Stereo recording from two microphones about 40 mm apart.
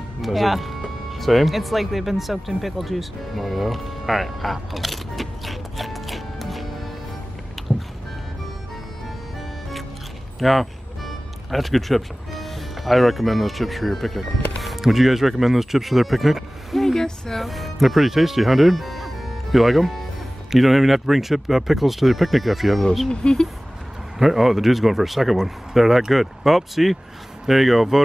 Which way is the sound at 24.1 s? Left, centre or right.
Centre.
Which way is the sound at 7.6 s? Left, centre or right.
Centre.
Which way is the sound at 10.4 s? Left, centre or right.
Centre.